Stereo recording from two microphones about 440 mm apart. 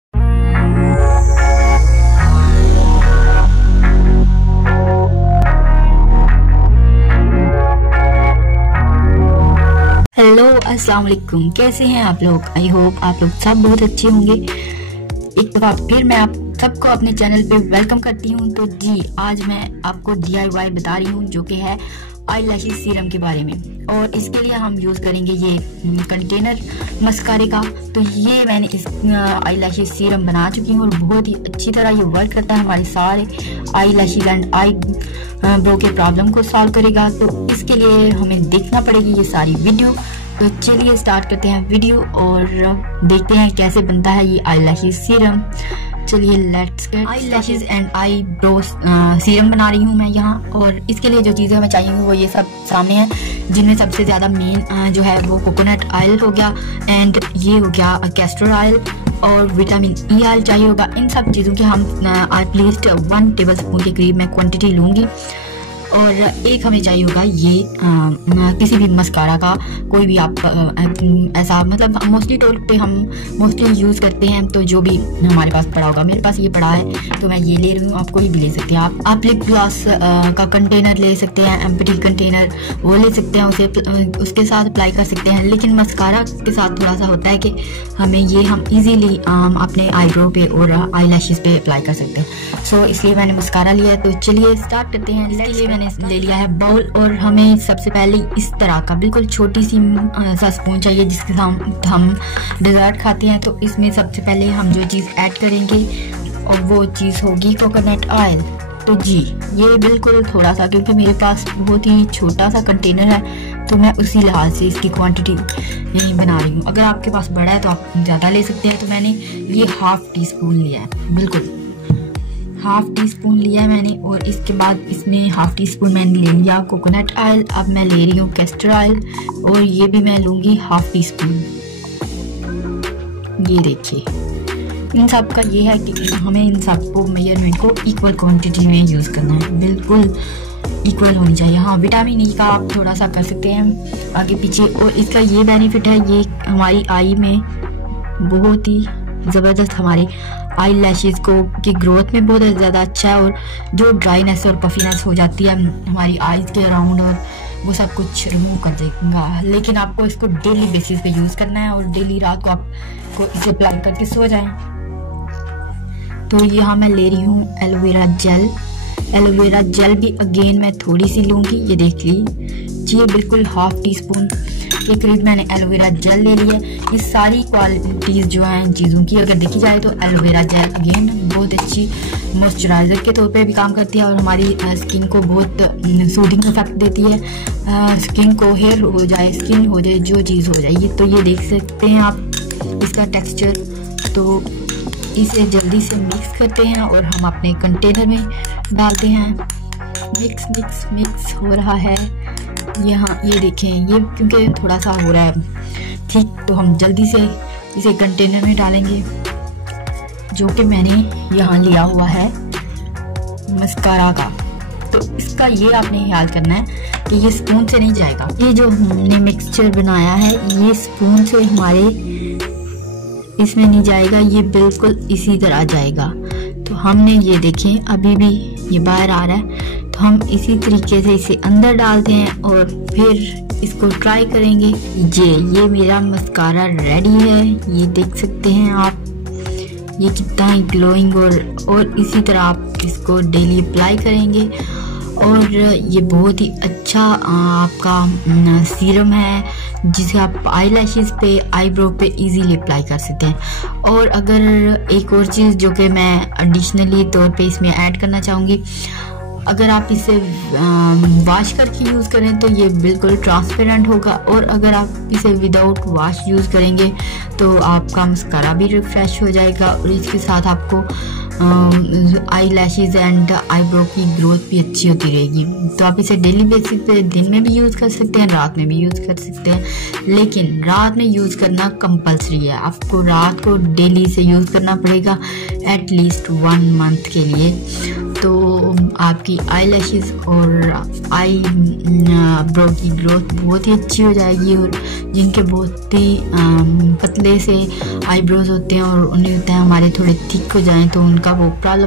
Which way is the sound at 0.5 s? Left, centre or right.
Centre.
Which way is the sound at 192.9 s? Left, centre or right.
Left.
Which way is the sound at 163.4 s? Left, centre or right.
Left.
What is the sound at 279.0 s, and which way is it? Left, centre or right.
Speech, left.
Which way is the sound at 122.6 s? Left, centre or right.
Left.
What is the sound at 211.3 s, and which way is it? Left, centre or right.
Speech, left.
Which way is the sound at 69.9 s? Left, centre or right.
Left.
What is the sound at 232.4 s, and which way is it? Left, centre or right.
Speech, left.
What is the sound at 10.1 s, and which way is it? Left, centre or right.
Speech, left.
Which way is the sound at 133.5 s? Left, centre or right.
Left.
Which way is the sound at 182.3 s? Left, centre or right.
Left.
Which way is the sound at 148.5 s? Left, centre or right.
Left.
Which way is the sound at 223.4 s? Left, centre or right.
Left.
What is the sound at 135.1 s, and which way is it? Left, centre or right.
Speech, left.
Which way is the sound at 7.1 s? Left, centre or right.
Centre.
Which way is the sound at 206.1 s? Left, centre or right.
Left.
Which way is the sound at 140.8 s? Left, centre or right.
Left.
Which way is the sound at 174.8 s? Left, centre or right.
Left.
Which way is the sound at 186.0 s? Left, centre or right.
Left.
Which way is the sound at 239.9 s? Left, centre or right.
Left.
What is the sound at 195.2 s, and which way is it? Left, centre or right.
Speech, left.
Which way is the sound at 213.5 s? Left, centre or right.
Left.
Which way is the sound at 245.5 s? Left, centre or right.
Left.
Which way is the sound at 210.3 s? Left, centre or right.
Left.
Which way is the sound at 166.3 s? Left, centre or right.
Left.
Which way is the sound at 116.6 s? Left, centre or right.
Left.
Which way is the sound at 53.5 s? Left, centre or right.
Left.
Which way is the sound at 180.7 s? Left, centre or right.
Left.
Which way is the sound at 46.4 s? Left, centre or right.
Left.